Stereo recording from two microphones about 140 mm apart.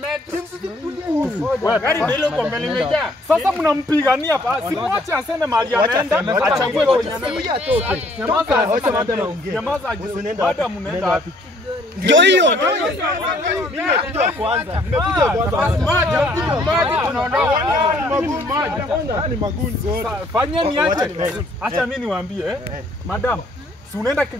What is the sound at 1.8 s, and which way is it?
A man's voice, 15° left (ahead or behind).